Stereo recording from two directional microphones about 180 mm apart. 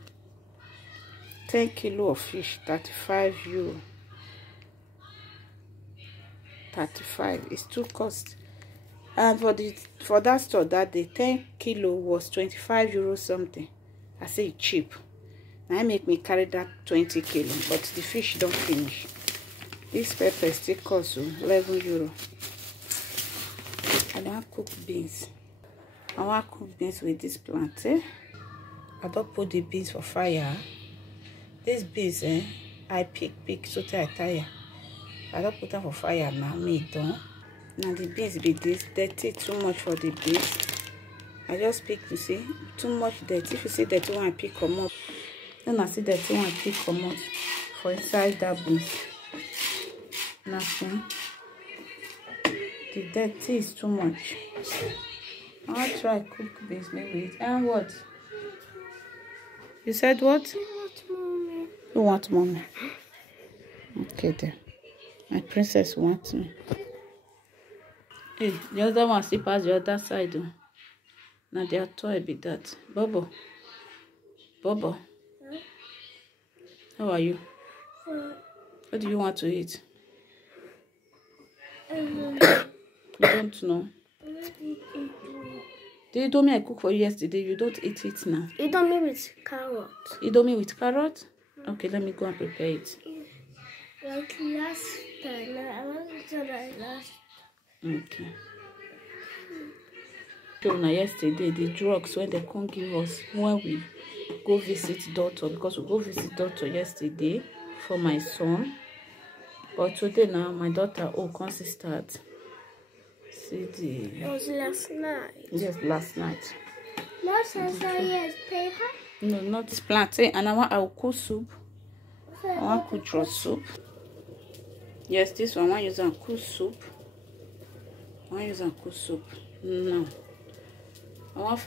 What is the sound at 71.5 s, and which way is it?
Speech, centre (ahead or behind).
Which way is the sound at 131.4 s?
20° left (ahead or behind).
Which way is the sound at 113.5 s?
5° right (ahead or behind).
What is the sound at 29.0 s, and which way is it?
A woman's voice, 15° left (ahead or behind).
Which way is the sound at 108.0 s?
10° right (ahead or behind).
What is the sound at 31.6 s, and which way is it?
A woman's voice, 15° left (ahead or behind).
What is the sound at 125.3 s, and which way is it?
Speech, 10° left (ahead or behind).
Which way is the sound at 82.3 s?
20° right (ahead or behind).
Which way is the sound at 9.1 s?
20° left (ahead or behind).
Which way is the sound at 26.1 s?
15° left (ahead or behind).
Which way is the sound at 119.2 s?
5° right (ahead or behind).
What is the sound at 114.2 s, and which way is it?
A woman's voice, 25° right (ahead or behind).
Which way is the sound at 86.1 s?
Centre (ahead or behind).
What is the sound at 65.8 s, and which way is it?
Speech, 55° right (ahead or behind).